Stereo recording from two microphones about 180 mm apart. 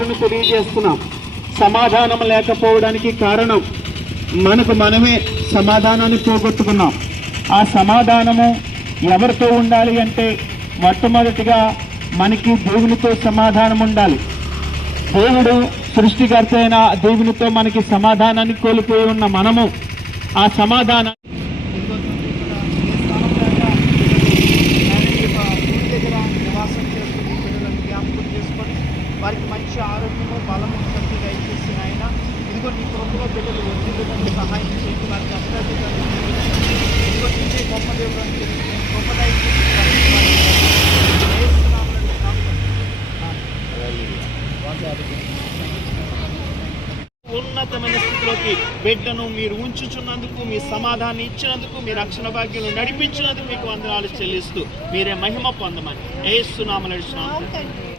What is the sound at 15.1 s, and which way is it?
Speech, centre (ahead or behind).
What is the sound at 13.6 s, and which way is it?
Speech, 5° left (ahead or behind).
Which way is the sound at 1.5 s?
Centre (ahead or behind).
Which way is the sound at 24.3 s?
50° left (ahead or behind).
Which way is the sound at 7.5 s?
5° right (ahead or behind).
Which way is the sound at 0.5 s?
15° right (ahead or behind).